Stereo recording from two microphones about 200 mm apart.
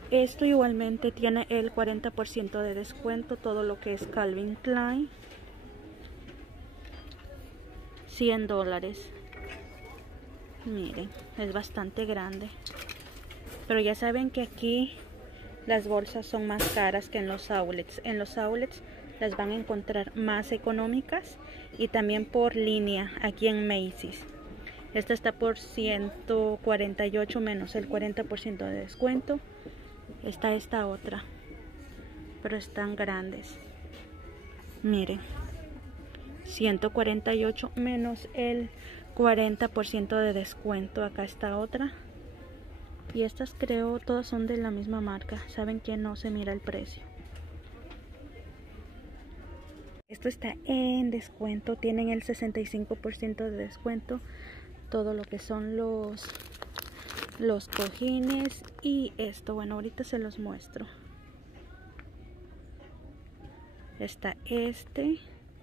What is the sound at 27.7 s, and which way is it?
Speech, 15° right (ahead or behind).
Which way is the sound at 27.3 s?
25° right (ahead or behind).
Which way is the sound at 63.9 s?
30° right (ahead or behind).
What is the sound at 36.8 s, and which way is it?
Speech, 30° right (ahead or behind).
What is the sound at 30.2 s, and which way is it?
Speech, 35° right (ahead or behind).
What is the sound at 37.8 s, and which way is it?
Speech, 10° right (ahead or behind).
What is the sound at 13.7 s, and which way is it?
A woman's voice, 30° right (ahead or behind).